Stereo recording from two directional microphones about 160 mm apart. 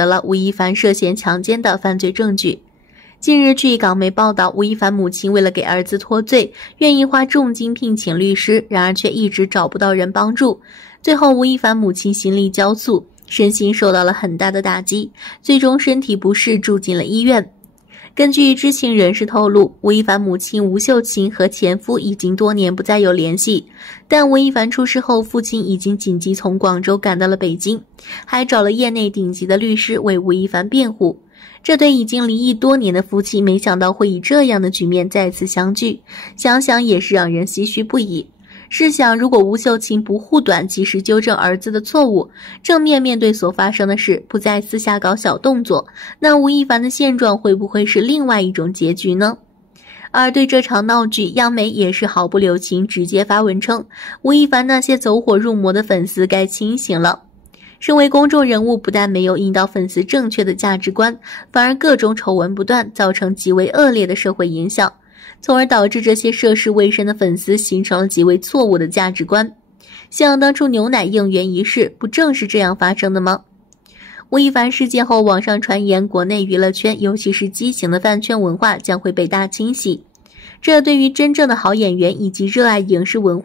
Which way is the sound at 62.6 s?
25° left (ahead or behind).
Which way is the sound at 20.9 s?
20° left (ahead or behind).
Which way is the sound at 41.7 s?
25° left (ahead or behind).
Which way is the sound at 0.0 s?
25° left (ahead or behind).